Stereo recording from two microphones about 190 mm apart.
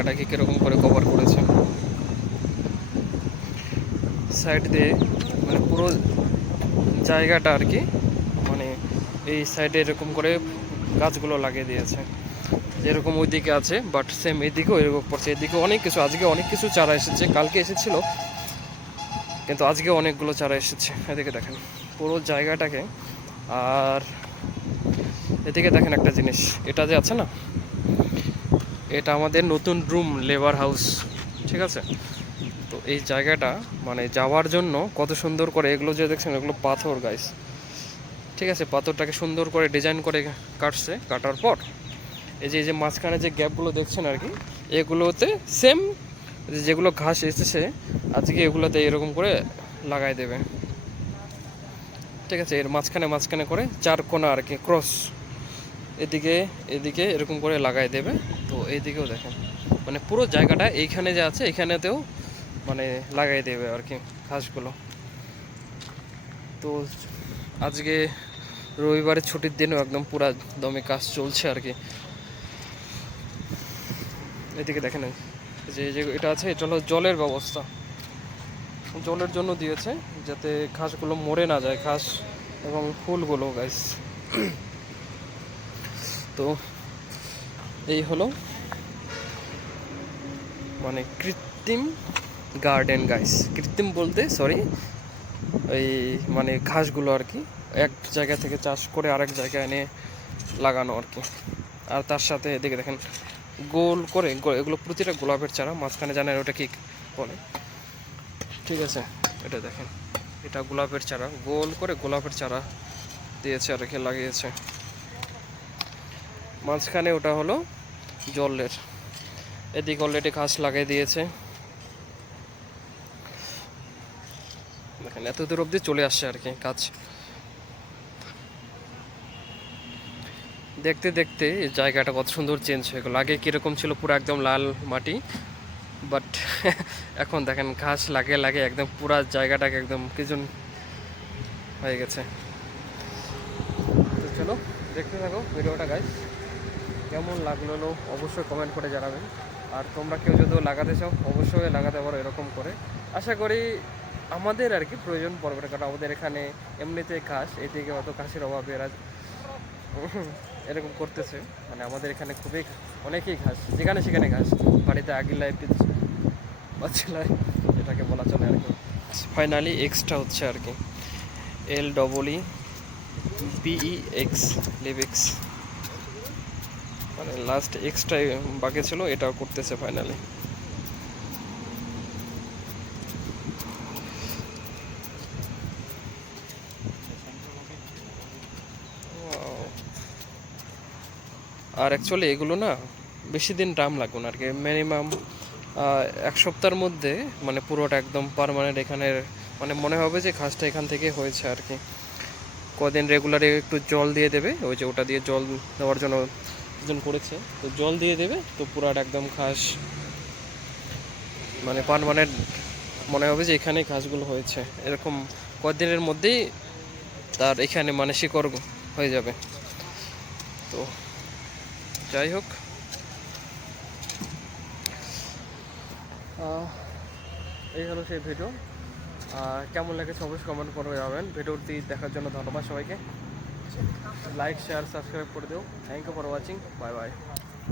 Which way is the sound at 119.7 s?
Centre (ahead or behind).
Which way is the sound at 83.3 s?
5° right (ahead or behind).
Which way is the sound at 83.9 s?
15° right (ahead or behind).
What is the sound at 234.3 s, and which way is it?
Speech, 5° right (ahead or behind).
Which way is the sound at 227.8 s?
10° right (ahead or behind).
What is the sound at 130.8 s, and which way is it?
Speech, 10° right (ahead or behind).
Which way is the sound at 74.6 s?
10° right (ahead or behind).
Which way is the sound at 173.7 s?
5° right (ahead or behind).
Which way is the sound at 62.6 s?
15° right (ahead or behind).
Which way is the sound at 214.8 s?
10° right (ahead or behind).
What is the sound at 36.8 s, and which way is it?
Speech, 10° left (ahead or behind).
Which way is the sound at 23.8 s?
15° right (ahead or behind).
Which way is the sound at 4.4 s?
10° right (ahead or behind).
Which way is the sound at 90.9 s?
10° right (ahead or behind).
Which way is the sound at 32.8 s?
5° right (ahead or behind).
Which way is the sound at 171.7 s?
5° right (ahead or behind).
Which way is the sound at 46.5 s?
10° right (ahead or behind).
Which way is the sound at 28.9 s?
5° right (ahead or behind).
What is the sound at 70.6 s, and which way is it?
Speech, centre (ahead or behind).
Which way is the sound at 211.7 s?
15° right (ahead or behind).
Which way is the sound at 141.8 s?
5° right (ahead or behind).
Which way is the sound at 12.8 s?
10° right (ahead or behind).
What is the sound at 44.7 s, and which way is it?
Speech, centre (ahead or behind).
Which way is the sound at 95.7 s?
15° right (ahead or behind).